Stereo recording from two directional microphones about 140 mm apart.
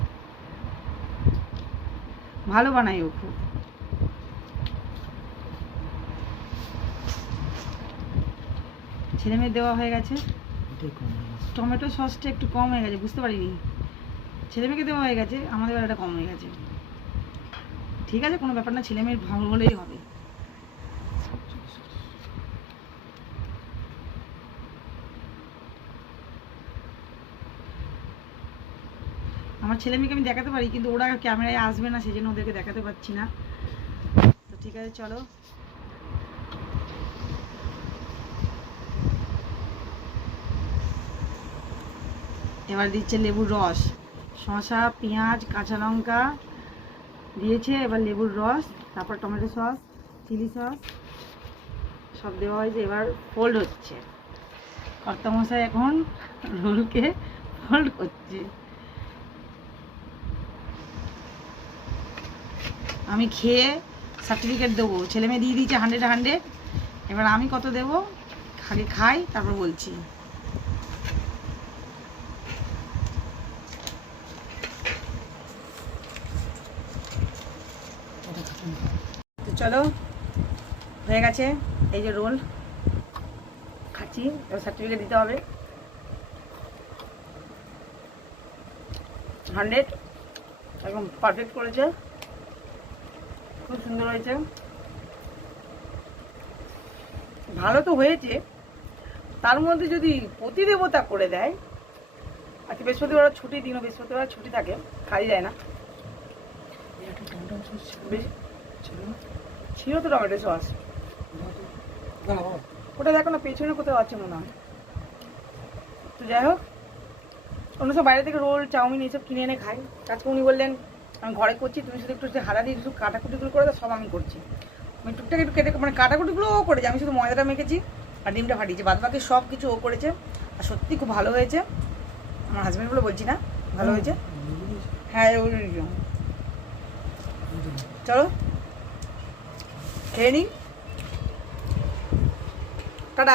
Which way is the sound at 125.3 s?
5° right (ahead or behind).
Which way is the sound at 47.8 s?
10° right (ahead or behind).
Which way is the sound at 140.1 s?
15° right (ahead or behind).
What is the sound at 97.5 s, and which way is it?
Speech, 15° right (ahead or behind).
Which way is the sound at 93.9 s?
15° right (ahead or behind).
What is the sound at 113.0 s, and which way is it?
Speech, 20° right (ahead or behind).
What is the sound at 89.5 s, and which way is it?
Speech, 10° right (ahead or behind).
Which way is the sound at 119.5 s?
15° right (ahead or behind).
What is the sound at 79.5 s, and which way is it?
Speech, 20° right (ahead or behind).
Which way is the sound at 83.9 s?
15° right (ahead or behind).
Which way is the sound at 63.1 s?
10° right (ahead or behind).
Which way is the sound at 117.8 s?
15° right (ahead or behind).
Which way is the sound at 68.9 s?
10° right (ahead or behind).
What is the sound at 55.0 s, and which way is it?
Speech, 10° right (ahead or behind).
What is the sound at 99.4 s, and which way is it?
Speech, 15° right (ahead or behind).